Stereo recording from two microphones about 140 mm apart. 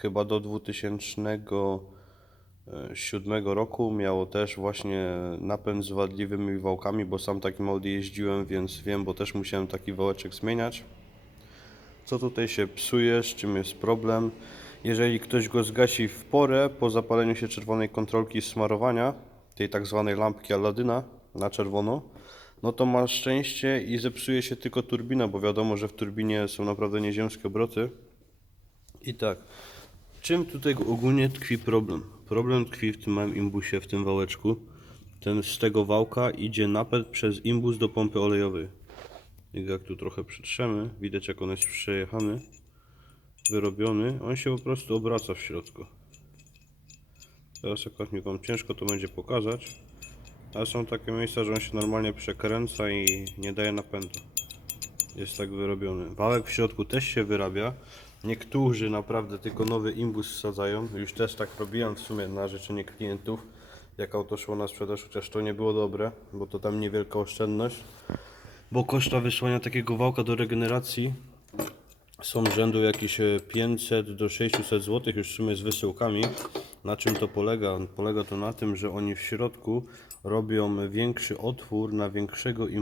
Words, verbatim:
chyba do dwutysięcznego siódmego roku miało też właśnie napęd z wadliwymi wałkami, bo sam takim Audi jeździłem, więc wiem, bo też musiałem taki wałeczek zmieniać. Co tutaj się psuje, z czym jest problem? Jeżeli ktoś go zgasi w porę po zapaleniu się czerwonej kontrolki smarowania, tej tak zwanej lampki Aladyna na czerwono, no to ma szczęście i zepsuje się tylko turbina, bo wiadomo, że w turbinie są naprawdę nieziemskie obroty. I tak, czym tutaj ogólnie tkwi problem? Problem tkwi w tym małym imbusie, w tym wałeczku. Ten, z tego wałka idzie napęd przez imbus do pompy olejowej. Jak tu trochę przytrzemy, widać jak on jest przejechany, wyrobiony. On się po prostu obraca w środku. Teraz akurat mi wam ciężko to będzie pokazać. Ale są takie miejsca, że on się normalnie przekręca i nie daje napędu. Jest tak wyrobiony. Wałek w środku też się wyrabia. Niektórzy naprawdę tylko nowy imbus wsadzają. Już też tak robiłem w sumie na życzenie klientów. Jak auto szło na sprzedaż, chociaż to nie było dobre, bo to tam niewielka oszczędność. Bo koszta wysłania takiego wałka do regeneracji są rzędu jakieś pięćset do sześciuset złotych już w sumie z wysyłkami. Na czym to polega? Polega to na tym, że oni w środku robią większy otwór na większego imbusu.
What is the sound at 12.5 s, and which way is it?
Speech, 5° left (ahead or behind).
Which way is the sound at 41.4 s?
15° right (ahead or behind).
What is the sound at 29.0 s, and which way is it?
Speech, 15° left (ahead or behind).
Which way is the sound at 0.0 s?
5° left (ahead or behind).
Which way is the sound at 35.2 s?
25° right (ahead or behind).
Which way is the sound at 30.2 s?
10° right (ahead or behind).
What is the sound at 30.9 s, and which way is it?
Speech, 5° right (ahead or behind).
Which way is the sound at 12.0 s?
15° right (ahead or behind).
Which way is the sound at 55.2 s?
20° right (ahead or behind).